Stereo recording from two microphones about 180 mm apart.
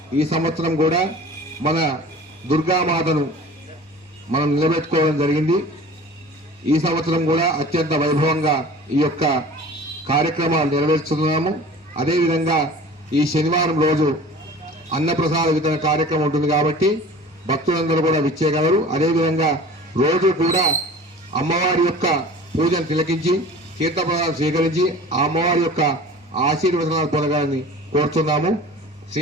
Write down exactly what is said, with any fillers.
ఈ సంవత్సరం కూడా మన దుర్గామాతను మనం నిలబెట్టుకోవడం జరిగింది. ఈ సంవత్సరం కూడా అత్యంత వైభవంగా ఈ యొక్క కార్యక్రమాలు నెరవేర్చుతున్నాము. అదేవిధంగా ఈ శనివారం రోజు అన్నప్రసాద వితరణ కార్యక్రమం ఉంటుంది కాబట్టి భక్తులందరూ కూడా విచ్చేయగలరు. అదేవిధంగా రోజు కూడా అమ్మవారి యొక్క పూజను తిలకించి తీర్థప్రసాదాలు స్వీకరించి ఆ అమ్మవారి యొక్క ఆశీర్వచనాలు పొందగాలని కోరుతున్నాము.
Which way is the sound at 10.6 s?
30° right (ahead or behind).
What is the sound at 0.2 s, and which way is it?
A man's voice, 35° right (ahead or behind).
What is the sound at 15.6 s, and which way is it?
A man's voice, 35° right (ahead or behind).